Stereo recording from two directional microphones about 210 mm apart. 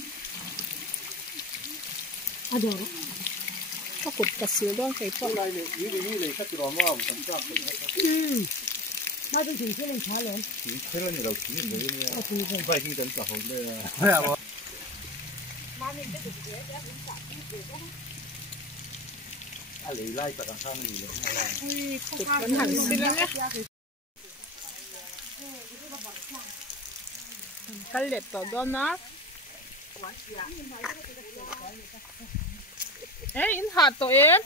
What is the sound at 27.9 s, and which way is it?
Speech, 5° left (ahead or behind).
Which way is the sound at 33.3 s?
10° left (ahead or behind).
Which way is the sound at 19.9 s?
30° left (ahead or behind).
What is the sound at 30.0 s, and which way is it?
Frying, 30° left (ahead or behind).